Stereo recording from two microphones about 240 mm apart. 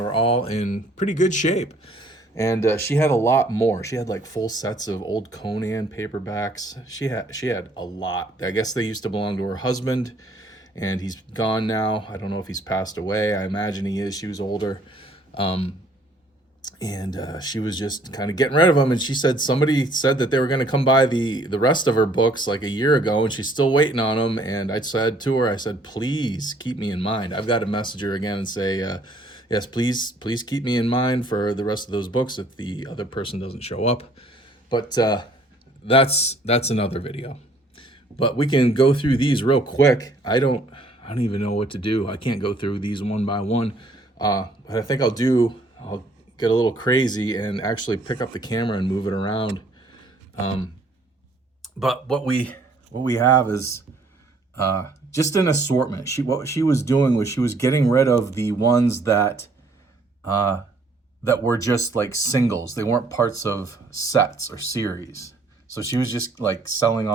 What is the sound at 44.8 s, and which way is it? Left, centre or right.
Speech, centre.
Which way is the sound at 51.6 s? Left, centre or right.
Centre.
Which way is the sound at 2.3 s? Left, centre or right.
Centre.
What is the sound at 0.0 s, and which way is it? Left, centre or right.
Speech, left.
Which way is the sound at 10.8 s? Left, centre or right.
Centre.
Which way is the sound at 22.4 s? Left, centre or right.
Centre.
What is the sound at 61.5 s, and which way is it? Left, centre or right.
Speech, centre.